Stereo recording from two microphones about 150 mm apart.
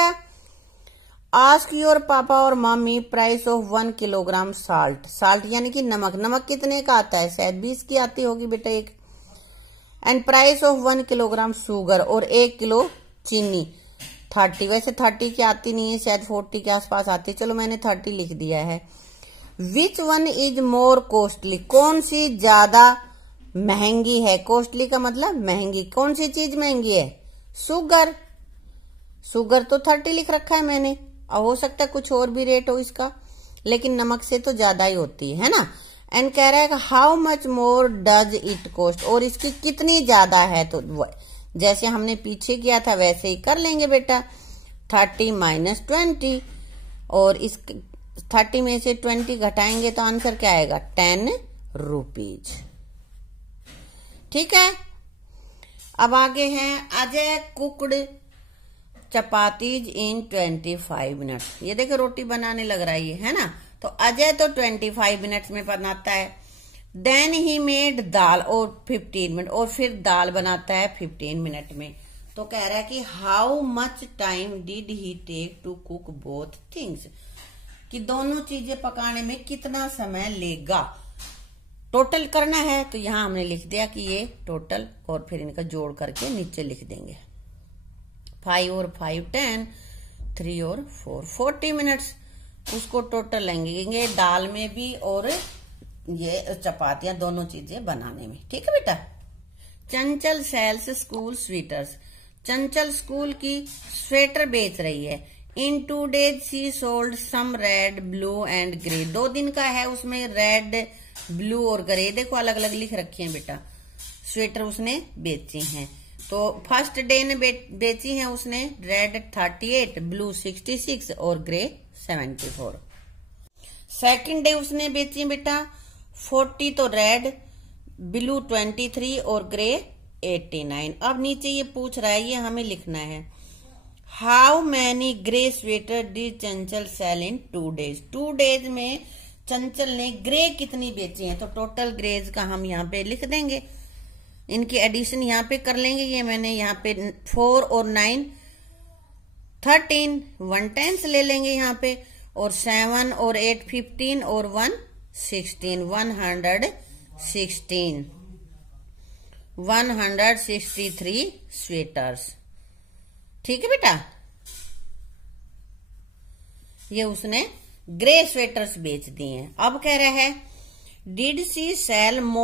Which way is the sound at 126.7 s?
35° right (ahead or behind).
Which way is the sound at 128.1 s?
40° right (ahead or behind).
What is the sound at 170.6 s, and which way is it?
Speech, 40° right (ahead or behind).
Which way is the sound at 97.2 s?
65° right (ahead or behind).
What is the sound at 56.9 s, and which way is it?
Music, 55° right (ahead or behind).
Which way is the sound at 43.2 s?
35° right (ahead or behind).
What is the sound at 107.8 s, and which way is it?
A woman's voice, 55° right (ahead or behind).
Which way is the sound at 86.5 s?
45° right (ahead or behind).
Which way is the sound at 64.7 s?
45° right (ahead or behind).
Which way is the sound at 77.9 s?
60° right (ahead or behind).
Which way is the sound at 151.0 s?
60° right (ahead or behind).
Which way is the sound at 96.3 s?
50° right (ahead or behind).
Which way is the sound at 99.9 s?
45° right (ahead or behind).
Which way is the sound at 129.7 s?
40° right (ahead or behind).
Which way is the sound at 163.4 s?
60° right (ahead or behind).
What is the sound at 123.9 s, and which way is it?
A woman's voice, 50° right (ahead or behind).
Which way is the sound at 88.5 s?
40° right (ahead or behind).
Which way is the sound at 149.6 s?
55° right (ahead or behind).